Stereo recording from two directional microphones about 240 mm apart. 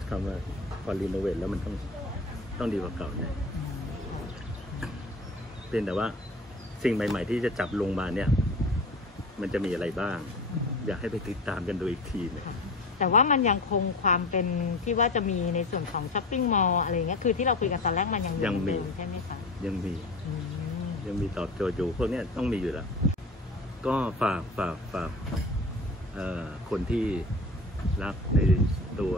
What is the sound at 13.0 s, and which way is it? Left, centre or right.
A woman's voice, left.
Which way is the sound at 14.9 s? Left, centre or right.
Left.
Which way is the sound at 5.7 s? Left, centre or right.
Centre.